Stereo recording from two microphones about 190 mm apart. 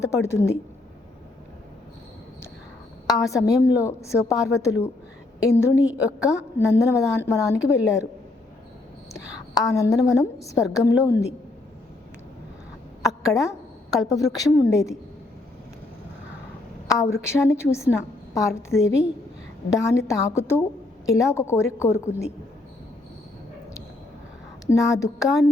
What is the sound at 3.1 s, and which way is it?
A woman's voice, 15° left (ahead or behind).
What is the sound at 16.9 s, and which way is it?
A woman's voice, 15° left (ahead or behind).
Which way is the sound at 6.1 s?
15° left (ahead or behind).